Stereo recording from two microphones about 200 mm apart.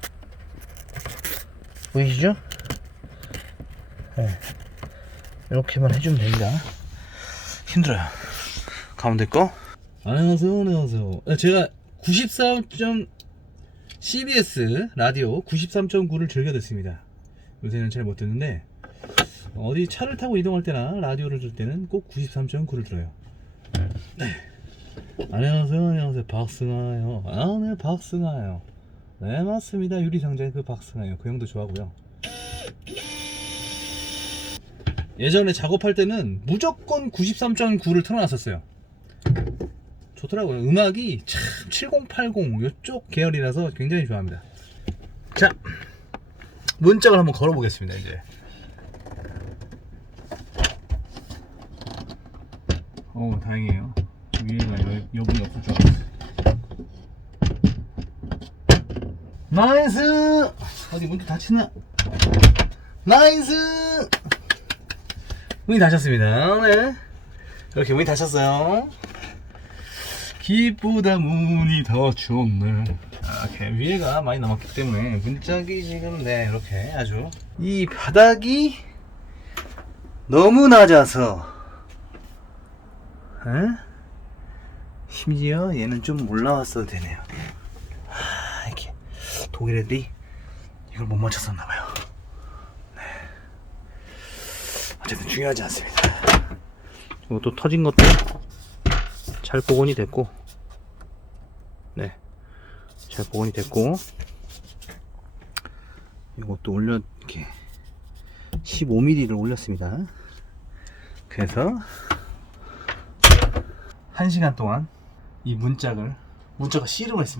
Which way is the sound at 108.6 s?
20° right (ahead or behind).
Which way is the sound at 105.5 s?
15° right (ahead or behind).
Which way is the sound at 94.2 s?
5° left (ahead or behind).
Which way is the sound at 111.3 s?
10° left (ahead or behind).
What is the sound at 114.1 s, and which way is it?
Speech, 20° right (ahead or behind).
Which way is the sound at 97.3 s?
5° left (ahead or behind).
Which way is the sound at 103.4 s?
10° left (ahead or behind).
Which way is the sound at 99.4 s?
5° left (ahead or behind).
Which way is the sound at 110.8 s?
5° right (ahead or behind).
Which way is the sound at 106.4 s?
20° right (ahead or behind).